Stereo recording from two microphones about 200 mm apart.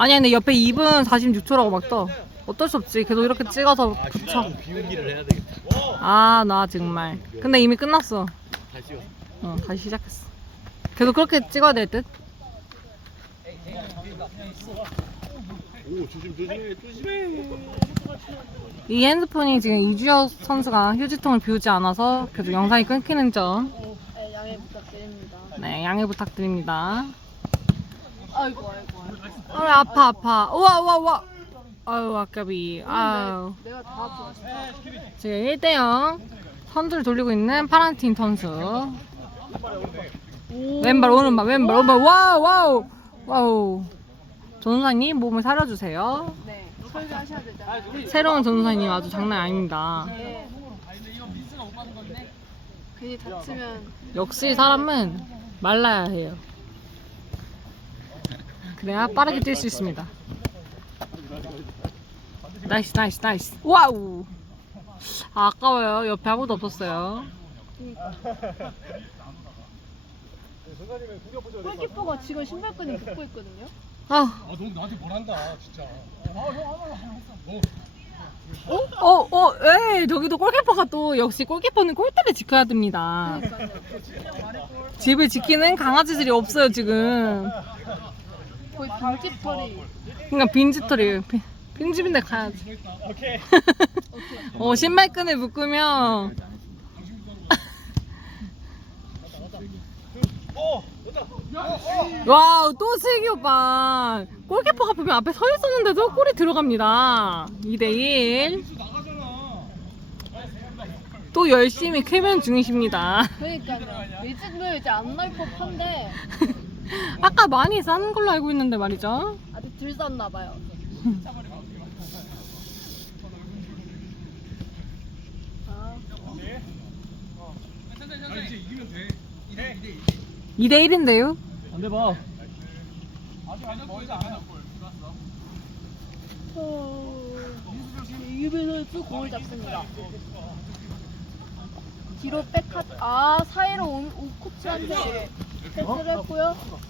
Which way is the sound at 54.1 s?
15° right (ahead or behind).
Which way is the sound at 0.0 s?
Centre (ahead or behind).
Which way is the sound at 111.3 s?
Centre (ahead or behind).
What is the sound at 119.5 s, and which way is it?
Speech, 25° left (ahead or behind).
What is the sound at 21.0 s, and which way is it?
Speech, 10° left (ahead or behind).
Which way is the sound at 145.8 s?
20° left (ahead or behind).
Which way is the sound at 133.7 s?
30° right (ahead or behind).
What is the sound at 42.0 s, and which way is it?
A child's voice, 10° left (ahead or behind).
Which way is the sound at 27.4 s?
5° right (ahead or behind).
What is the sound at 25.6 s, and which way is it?
Speech, 5° left (ahead or behind).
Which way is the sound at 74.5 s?
60° right (ahead or behind).